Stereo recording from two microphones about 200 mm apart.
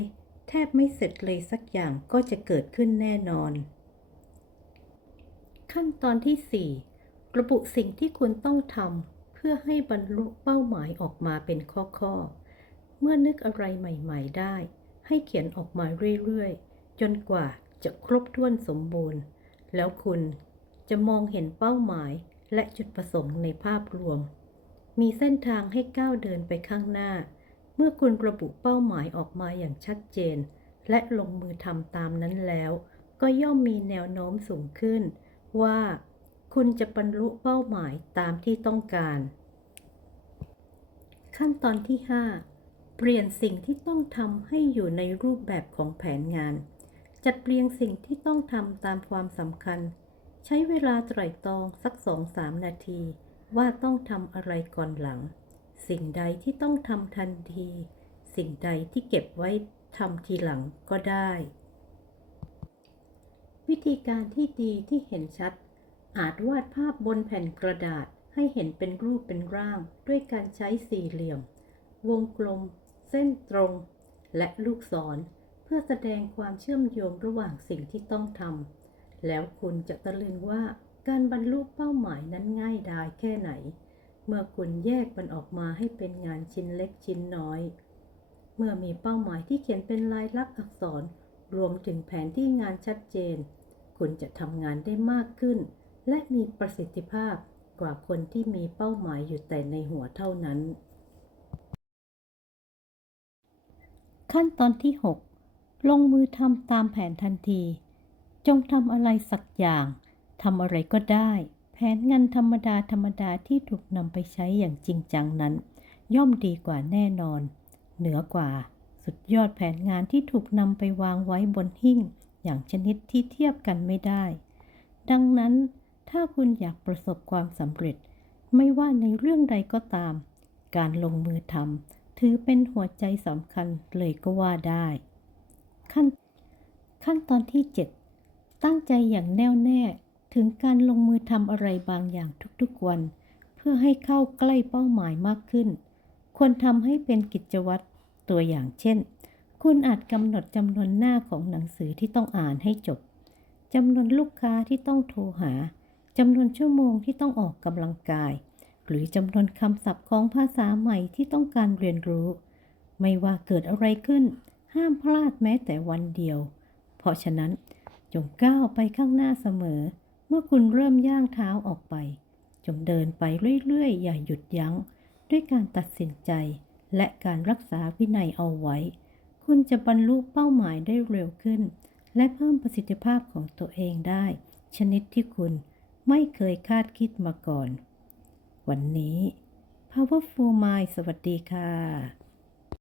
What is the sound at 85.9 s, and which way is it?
Speech, 60° left (ahead or behind).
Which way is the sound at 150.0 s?
35° left (ahead or behind).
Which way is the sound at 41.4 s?
65° left (ahead or behind).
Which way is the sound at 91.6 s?
65° left (ahead or behind).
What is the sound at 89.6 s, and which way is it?
Speech, 60° left (ahead or behind).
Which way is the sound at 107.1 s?
25° left (ahead or behind).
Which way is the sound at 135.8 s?
30° left (ahead or behind).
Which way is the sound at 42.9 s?
60° left (ahead or behind).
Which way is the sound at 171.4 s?
35° left (ahead or behind).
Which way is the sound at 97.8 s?
60° left (ahead or behind).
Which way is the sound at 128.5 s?
30° left (ahead or behind).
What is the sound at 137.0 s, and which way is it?
A woman's voice, 30° left (ahead or behind).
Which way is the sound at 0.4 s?
60° left (ahead or behind).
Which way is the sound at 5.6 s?
55° left (ahead or behind).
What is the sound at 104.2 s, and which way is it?
Speech, 25° left (ahead or behind).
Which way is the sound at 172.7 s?
35° left (ahead or behind).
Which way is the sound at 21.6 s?
60° left (ahead or behind).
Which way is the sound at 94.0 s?
60° left (ahead or behind).